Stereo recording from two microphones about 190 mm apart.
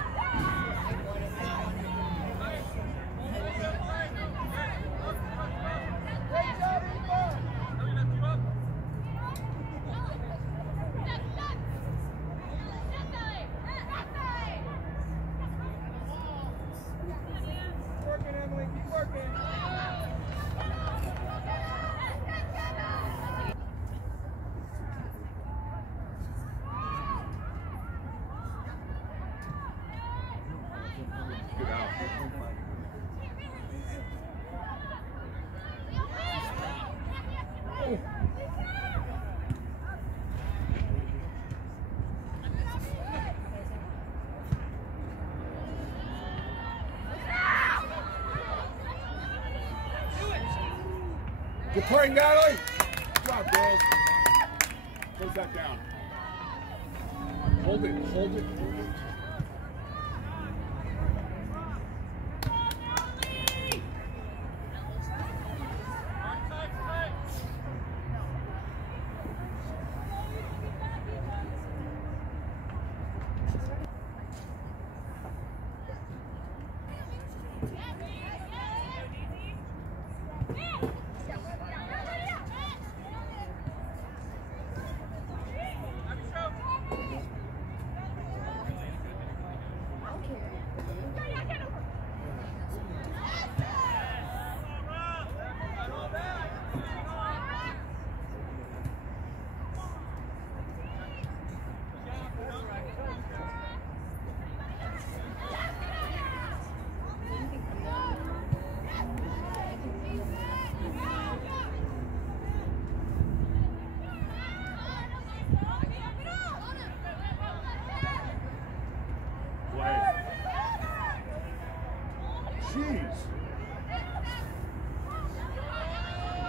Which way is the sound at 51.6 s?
55° right (ahead or behind).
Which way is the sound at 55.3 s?
60° right (ahead or behind).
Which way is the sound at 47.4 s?
5° left (ahead or behind).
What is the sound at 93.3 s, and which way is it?
Crowd, 45° right (ahead or behind).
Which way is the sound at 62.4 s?
55° left (ahead or behind).